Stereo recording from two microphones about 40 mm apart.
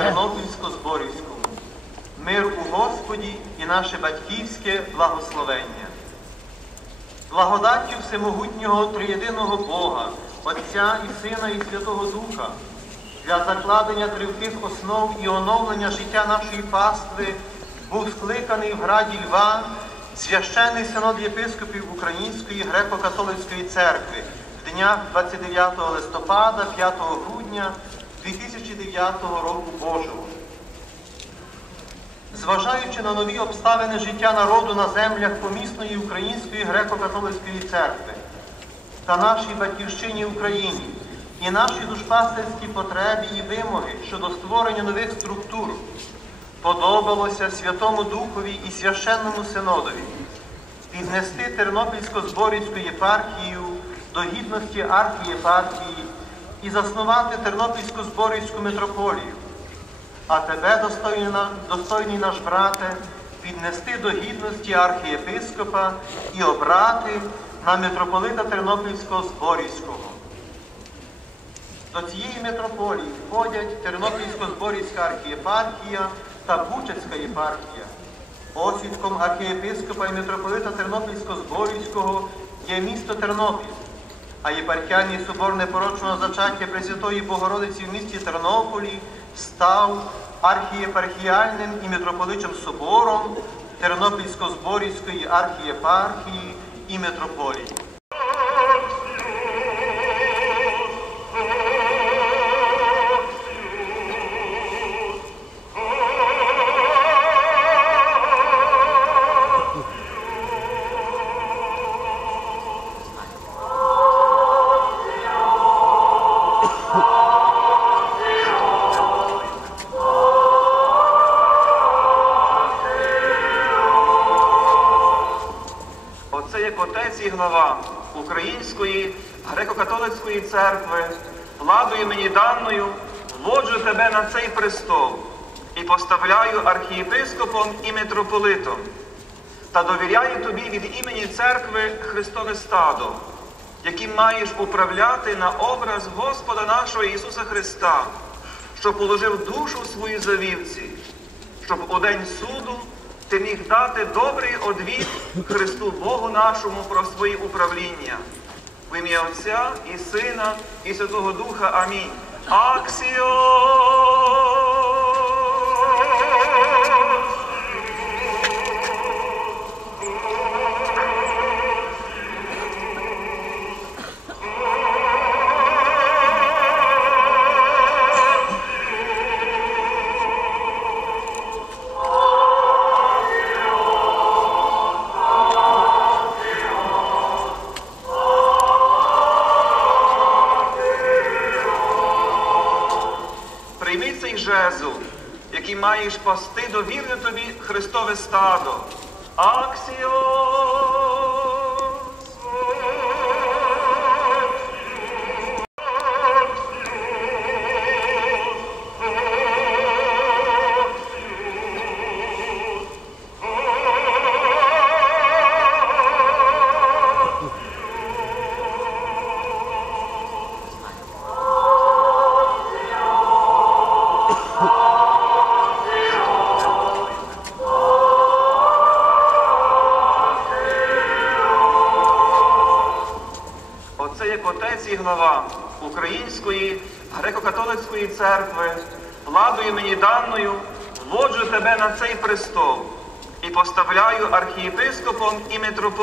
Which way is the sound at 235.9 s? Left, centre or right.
Centre.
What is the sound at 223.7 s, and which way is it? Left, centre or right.
Music, centre.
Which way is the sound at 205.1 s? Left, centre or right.
Centre.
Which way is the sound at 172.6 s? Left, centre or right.
Left.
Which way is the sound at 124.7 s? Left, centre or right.
Centre.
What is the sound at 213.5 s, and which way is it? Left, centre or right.
Opera, centre.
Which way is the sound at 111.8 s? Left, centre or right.
Centre.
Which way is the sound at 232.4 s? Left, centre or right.
Centre.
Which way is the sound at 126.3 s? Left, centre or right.
Centre.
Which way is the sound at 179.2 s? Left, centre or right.
Centre.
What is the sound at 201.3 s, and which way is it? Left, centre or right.
Music, centre.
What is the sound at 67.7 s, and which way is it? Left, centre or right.
A man's voice, centre.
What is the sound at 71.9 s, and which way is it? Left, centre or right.
A man's voice, centre.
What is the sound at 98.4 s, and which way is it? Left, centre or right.
Insect, centre.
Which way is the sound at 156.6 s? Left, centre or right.
Centre.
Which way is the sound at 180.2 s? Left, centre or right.
Centre.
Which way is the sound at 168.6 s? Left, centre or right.
Left.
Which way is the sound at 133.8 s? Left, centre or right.
Centre.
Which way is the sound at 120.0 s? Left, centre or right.
Centre.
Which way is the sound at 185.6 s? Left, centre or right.
Centre.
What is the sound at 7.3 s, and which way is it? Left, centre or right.
A man's voice, centre.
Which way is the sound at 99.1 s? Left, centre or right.
Centre.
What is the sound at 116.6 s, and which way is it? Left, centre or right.
Music, centre.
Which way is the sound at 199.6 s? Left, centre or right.
Centre.